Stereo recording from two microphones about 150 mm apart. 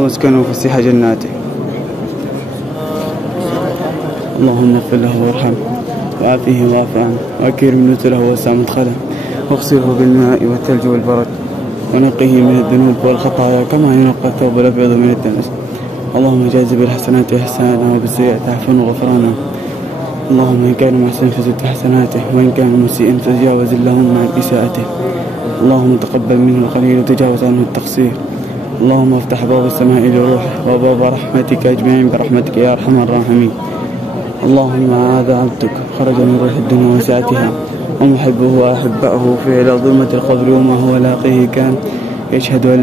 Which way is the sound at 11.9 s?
50° right (ahead or behind).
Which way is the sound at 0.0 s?
5° right (ahead or behind).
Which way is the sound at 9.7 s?
20° right (ahead or behind).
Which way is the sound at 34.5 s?
40° right (ahead or behind).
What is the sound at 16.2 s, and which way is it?
Speech, 45° right (ahead or behind).